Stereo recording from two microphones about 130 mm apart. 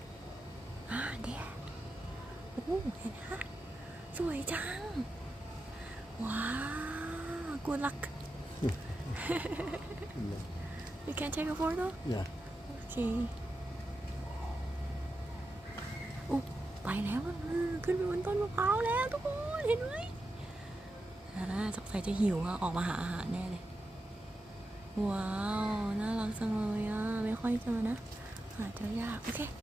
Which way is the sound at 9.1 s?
10° right (ahead or behind).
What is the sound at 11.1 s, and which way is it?
Speech, 15° right (ahead or behind).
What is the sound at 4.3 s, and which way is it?
Speech, 10° right (ahead or behind).